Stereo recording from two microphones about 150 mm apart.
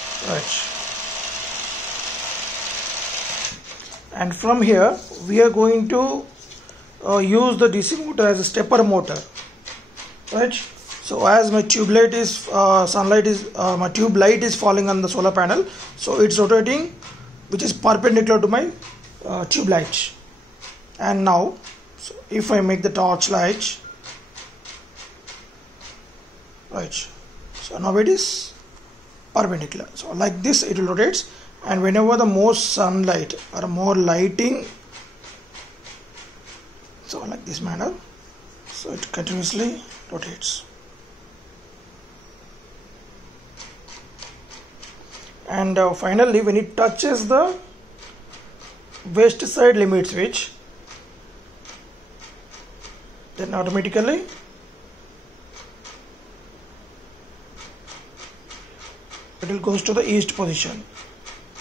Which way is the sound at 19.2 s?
20° right (ahead or behind).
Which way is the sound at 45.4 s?
5° right (ahead or behind).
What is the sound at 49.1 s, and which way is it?
Speech, 10° right (ahead or behind).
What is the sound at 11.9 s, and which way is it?
Speech, centre (ahead or behind).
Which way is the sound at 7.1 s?
15° left (ahead or behind).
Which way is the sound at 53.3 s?
10° right (ahead or behind).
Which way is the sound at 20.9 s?
Centre (ahead or behind).